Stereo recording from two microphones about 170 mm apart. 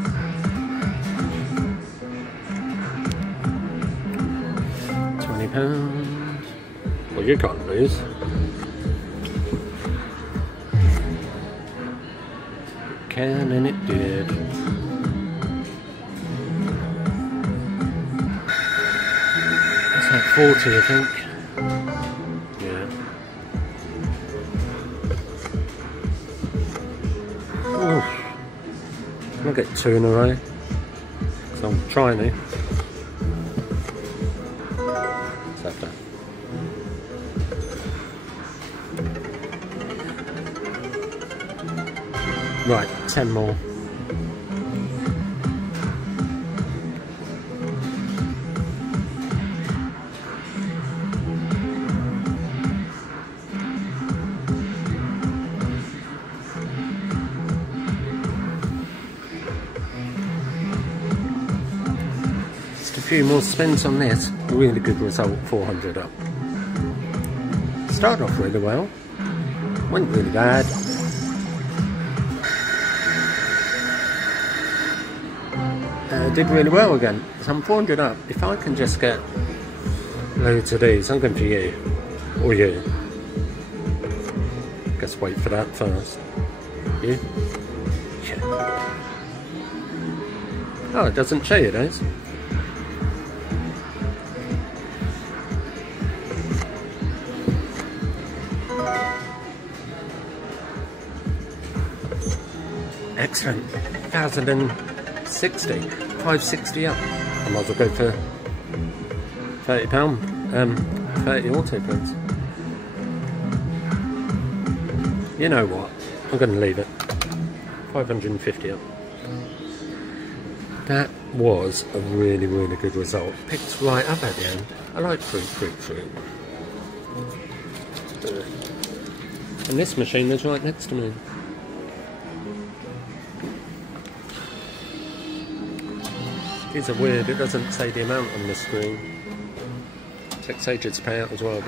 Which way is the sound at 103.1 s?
15° left (ahead or behind).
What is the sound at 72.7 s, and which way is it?
Train, centre (ahead or behind).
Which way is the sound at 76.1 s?
15° left (ahead or behind).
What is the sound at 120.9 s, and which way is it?
Speech, 5° left (ahead or behind).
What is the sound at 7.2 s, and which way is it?
Speech, 5° right (ahead or behind).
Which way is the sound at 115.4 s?
15° left (ahead or behind).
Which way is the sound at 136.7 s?
15° left (ahead or behind).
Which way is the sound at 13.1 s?
10° right (ahead or behind).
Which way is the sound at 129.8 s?
40° left (ahead or behind).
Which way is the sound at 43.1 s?
10° left (ahead or behind).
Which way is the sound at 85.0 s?
10° left (ahead or behind).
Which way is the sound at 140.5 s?
10° left (ahead or behind).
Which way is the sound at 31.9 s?
10° left (ahead or behind).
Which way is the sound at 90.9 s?
10° left (ahead or behind).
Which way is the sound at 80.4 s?
10° left (ahead or behind).